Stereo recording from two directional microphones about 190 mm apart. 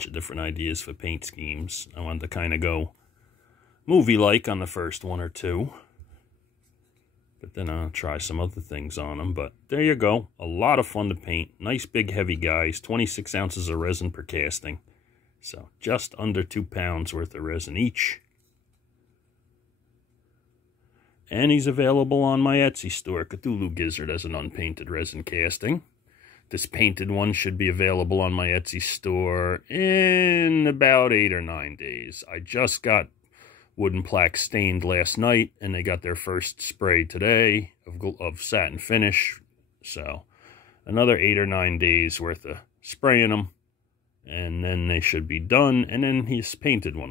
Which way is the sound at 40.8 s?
15° left (ahead or behind).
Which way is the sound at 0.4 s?
10° left (ahead or behind).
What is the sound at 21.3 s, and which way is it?
Speech, 15° left (ahead or behind).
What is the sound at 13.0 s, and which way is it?
Speech, 35° left (ahead or behind).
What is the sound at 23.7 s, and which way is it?
Speech, 15° left (ahead or behind).